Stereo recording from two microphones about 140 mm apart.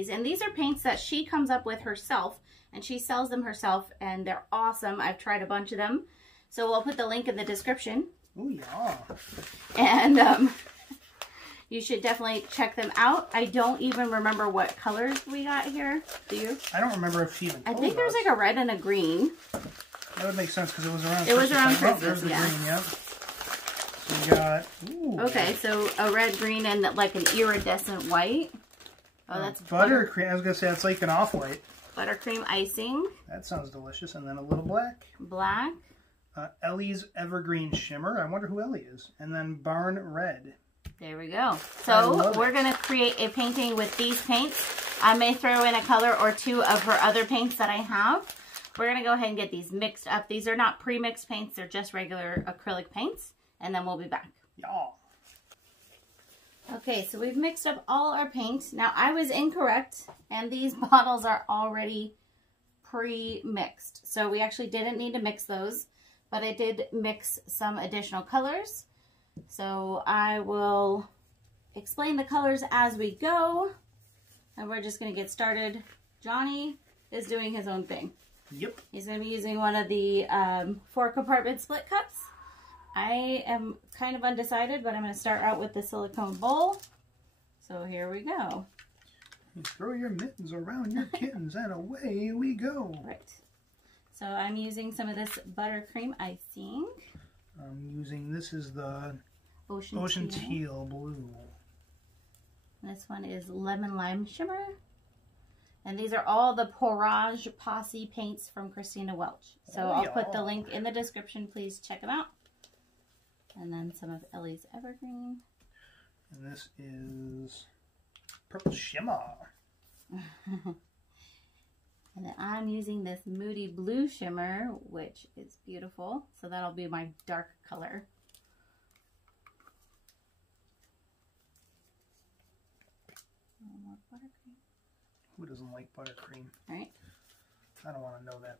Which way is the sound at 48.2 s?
20° right (ahead or behind).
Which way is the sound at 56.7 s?
25° right (ahead or behind).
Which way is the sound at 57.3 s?
30° right (ahead or behind).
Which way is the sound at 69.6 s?
30° right (ahead or behind).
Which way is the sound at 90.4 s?
10° left (ahead or behind).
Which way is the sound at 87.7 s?
30° right (ahead or behind).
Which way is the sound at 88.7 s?
5° left (ahead or behind).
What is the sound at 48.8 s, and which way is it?
Speech, 10° left (ahead or behind).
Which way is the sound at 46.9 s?
10° left (ahead or behind).